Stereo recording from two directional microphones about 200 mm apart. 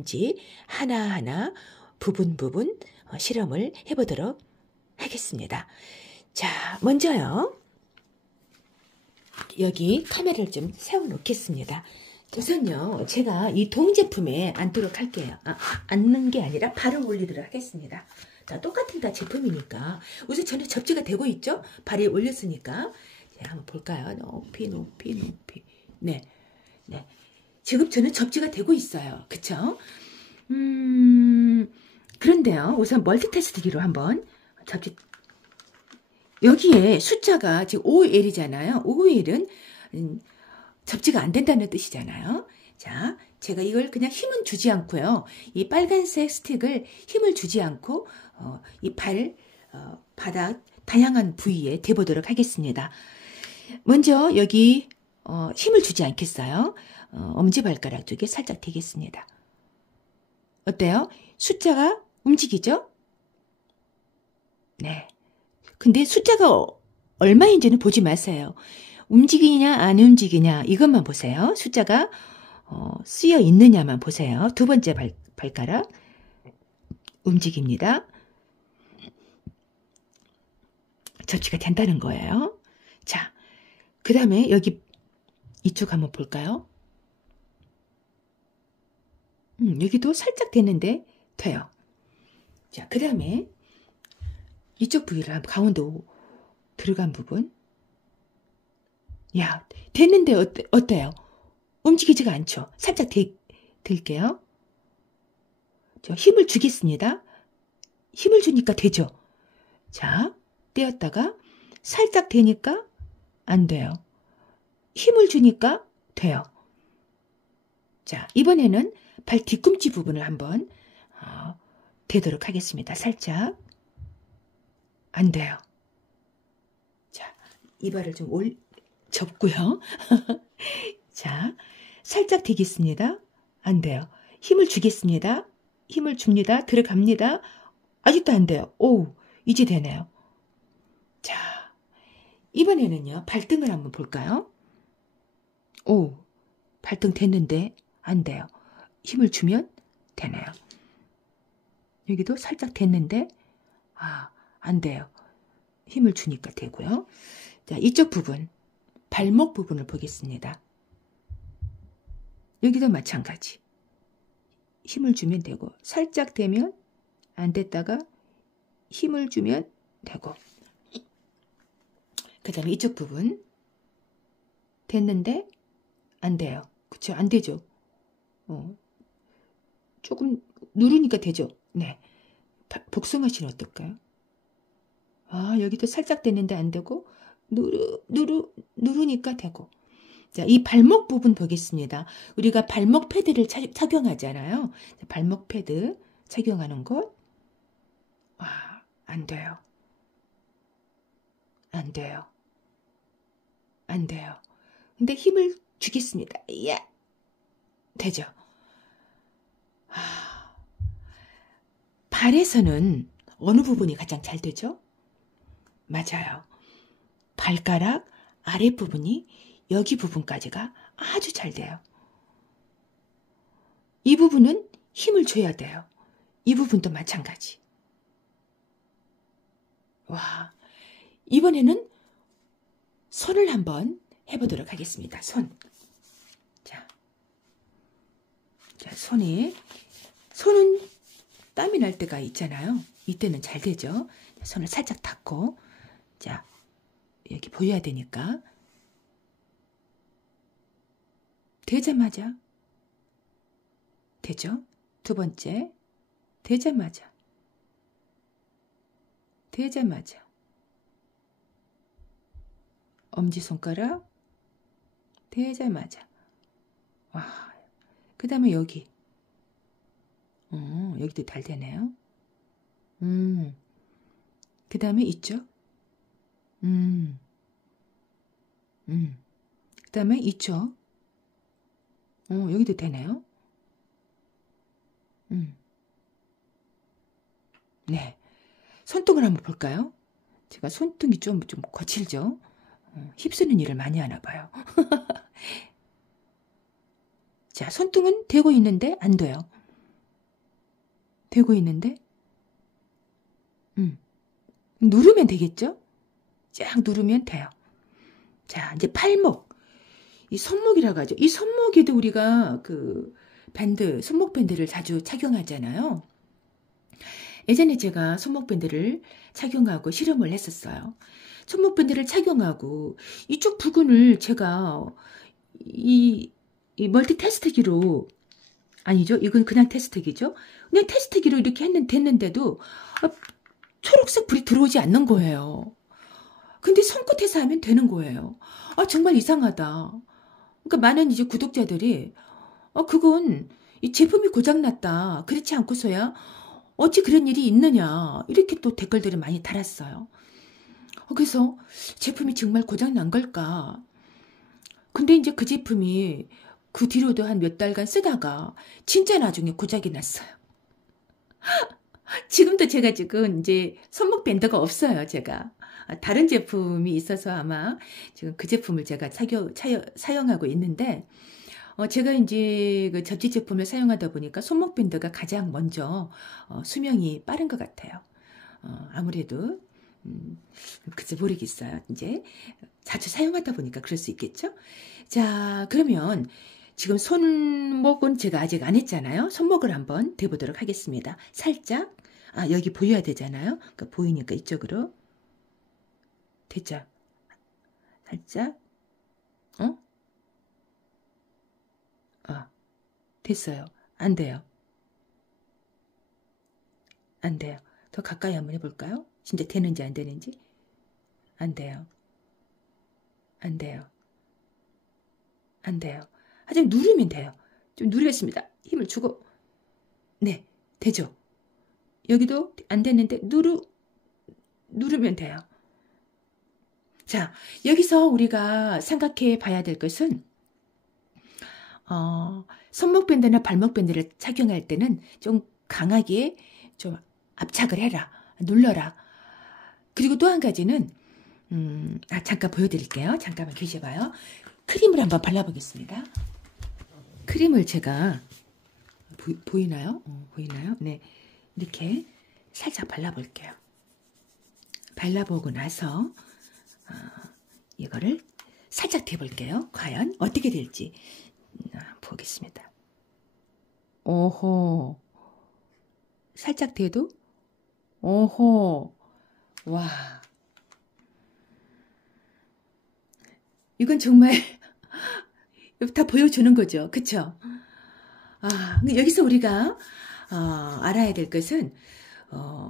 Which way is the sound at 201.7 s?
40° left (ahead or behind).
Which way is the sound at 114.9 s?
35° left (ahead or behind).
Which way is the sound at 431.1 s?
50° left (ahead or behind).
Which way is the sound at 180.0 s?
35° left (ahead or behind).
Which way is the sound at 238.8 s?
45° left (ahead or behind).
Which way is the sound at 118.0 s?
35° left (ahead or behind).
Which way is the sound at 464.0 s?
45° left (ahead or behind).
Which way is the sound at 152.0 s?
55° left (ahead or behind).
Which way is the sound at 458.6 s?
45° left (ahead or behind).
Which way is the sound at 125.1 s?
35° left (ahead or behind).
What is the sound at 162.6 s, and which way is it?
A woman's voice, 50° left (ahead or behind).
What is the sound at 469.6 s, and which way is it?
Speech, 45° left (ahead or behind).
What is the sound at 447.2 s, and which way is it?
Speech, 45° left (ahead or behind).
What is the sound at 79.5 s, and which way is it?
Clicking, 35° left (ahead or behind).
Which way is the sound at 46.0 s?
45° left (ahead or behind).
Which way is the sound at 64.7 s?
40° left (ahead or behind).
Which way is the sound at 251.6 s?
45° left (ahead or behind).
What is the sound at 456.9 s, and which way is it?
Pant, 55° left (ahead or behind).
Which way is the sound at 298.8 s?
50° left (ahead or behind).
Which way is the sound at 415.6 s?
50° left (ahead or behind).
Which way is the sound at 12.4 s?
45° left (ahead or behind).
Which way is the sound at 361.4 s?
50° left (ahead or behind).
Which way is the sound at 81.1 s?
35° left (ahead or behind).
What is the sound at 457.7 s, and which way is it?
Speech, 55° left (ahead or behind).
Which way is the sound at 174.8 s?
35° left (ahead or behind).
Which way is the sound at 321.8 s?
50° left (ahead or behind).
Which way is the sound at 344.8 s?
50° left (ahead or behind).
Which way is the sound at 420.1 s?
50° left (ahead or behind).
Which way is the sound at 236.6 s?
50° left (ahead or behind).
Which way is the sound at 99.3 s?
35° left (ahead or behind).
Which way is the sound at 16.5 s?
50° left (ahead or behind).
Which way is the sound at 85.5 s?
35° left (ahead or behind).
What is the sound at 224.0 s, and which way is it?
Speech, 35° left (ahead or behind).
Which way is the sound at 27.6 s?
50° left (ahead or behind).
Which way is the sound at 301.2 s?
50° left (ahead or behind).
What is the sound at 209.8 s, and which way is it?
Sigh, 35° left (ahead or behind).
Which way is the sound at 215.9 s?
35° left (ahead or behind).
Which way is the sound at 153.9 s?
50° left (ahead or behind).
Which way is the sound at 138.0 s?
35° left (ahead or behind).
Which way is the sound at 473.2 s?
45° left (ahead or behind).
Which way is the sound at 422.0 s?
50° left (ahead or behind).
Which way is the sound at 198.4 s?
35° left (ahead or behind).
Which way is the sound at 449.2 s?
45° left (ahead or behind).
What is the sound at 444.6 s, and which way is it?
A woman's voice, 25° left (ahead or behind).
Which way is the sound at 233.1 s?
35° left (ahead or behind).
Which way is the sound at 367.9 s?
50° left (ahead or behind).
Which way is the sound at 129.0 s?
35° left (ahead or behind).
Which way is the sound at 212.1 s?
40° left (ahead or behind).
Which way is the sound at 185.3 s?
35° left (ahead or behind).